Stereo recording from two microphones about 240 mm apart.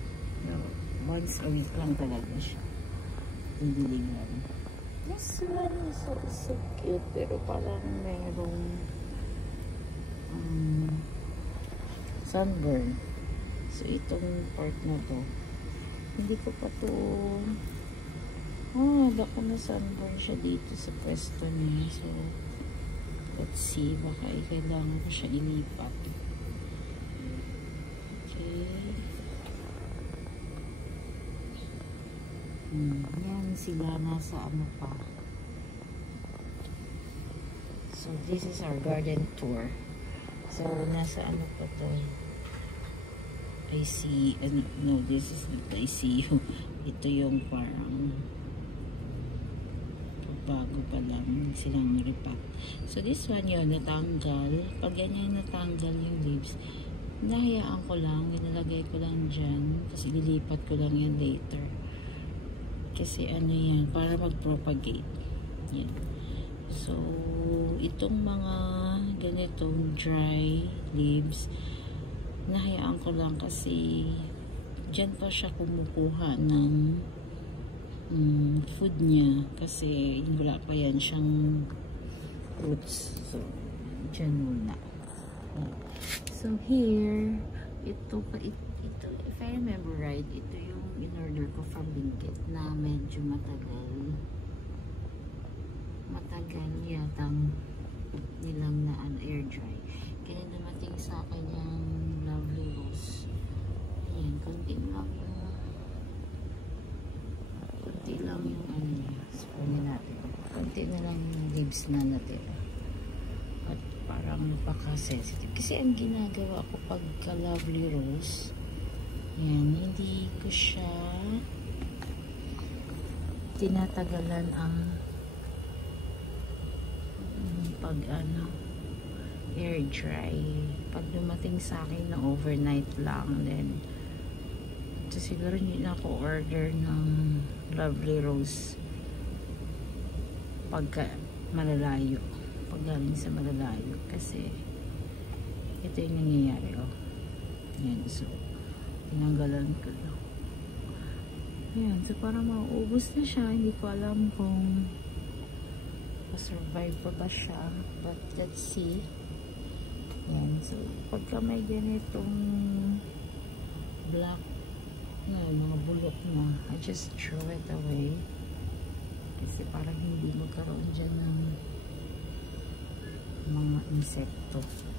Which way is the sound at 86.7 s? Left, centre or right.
Centre.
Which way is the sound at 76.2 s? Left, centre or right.
Centre.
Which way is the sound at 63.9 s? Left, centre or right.
Left.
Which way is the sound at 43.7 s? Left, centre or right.
Centre.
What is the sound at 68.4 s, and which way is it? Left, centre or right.
Music, left.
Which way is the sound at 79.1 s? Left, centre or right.
Left.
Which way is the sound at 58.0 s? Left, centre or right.
Left.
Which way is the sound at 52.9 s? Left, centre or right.
Left.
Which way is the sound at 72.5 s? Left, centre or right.
Left.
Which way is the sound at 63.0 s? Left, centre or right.
Left.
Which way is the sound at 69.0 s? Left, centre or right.
Left.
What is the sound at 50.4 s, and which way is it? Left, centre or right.
Speech, left.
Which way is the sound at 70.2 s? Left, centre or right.
Left.